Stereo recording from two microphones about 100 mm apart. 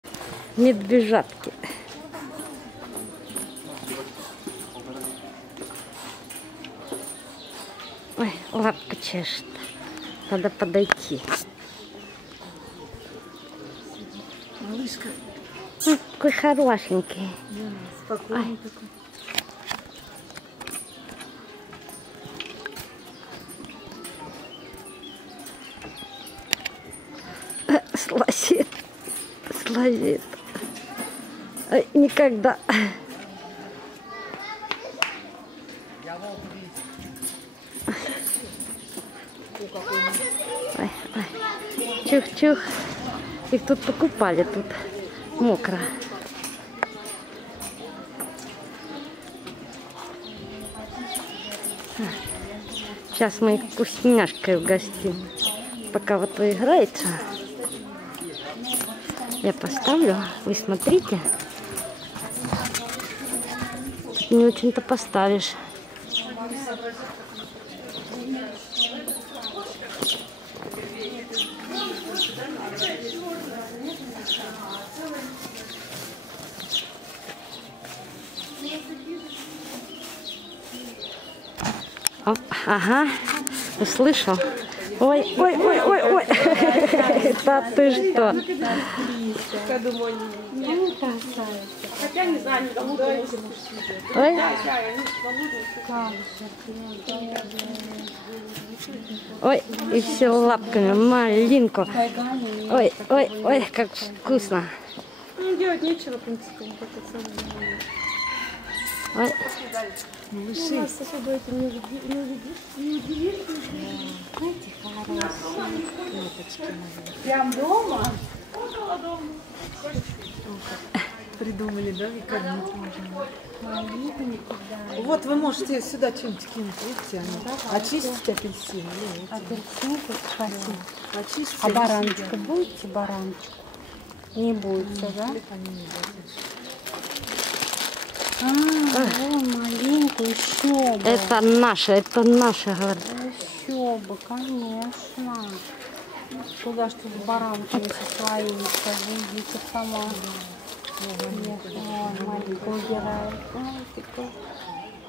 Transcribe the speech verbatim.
Медвежатки. Ой, лапка чешет. Надо подойти. Малышка. Ой, какой хорошенький. Да, спокойный такой. Слазит. Слазит. Ой, никогда. Ой, ой. Чух-чух. Их тут покупали, тут мокро. Сейчас мы их вкусняшкой угостим. Пока вот вы играете, я поставлю. Вы смотрите. Тут не очень-то поставишь. О, ага, услышал. Ой, ой, ой, ой, ой. Да ты что? Хотя не знаю, никому не ой. Ой, и все лапками, малинку. Ой, ой, ой, как вкусно. Ну, делать нечего, в принципе, не как ой. Малыши. У нас особо это не удивишь, не удивишь. Знаете, хорошие кнопочки. Прям дома? Около дома. Придумали, да, и кормить можно. Вот вы можете сюда что-нибудь кинуть, видите, они. Очистить апельсины. Апельсинку, спасибо. Очистить. А бараночку будете, бараночку? Не будете, да? А, о, маленькую, еще бы. Это наше, это наше, говорит. Еще бы, конечно. Куда ж тут баранками со своими, видите, сама. Маленькую убираю.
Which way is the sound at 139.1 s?
60° left (ahead or behind).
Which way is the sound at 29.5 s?
Centre (ahead or behind).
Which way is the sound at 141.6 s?
5° right (ahead or behind).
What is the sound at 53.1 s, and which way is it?
Speech, 10° right (ahead or behind).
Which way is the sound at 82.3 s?
Centre (ahead or behind).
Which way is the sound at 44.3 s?
5° right (ahead or behind).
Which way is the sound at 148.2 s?
45° left (ahead or behind).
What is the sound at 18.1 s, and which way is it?
A woman's voice, 25° right (ahead or behind).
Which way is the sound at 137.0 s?
55° left (ahead or behind).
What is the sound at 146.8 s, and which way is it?
Speech, 30° left (ahead or behind).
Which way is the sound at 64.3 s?
10° right (ahead or behind).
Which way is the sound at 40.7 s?
5° right (ahead or behind).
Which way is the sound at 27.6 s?
5° right (ahead or behind).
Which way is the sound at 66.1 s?
30° left (ahead or behind).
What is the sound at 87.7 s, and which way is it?
Speech, 5° right (ahead or behind).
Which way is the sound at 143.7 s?
50° left (ahead or behind).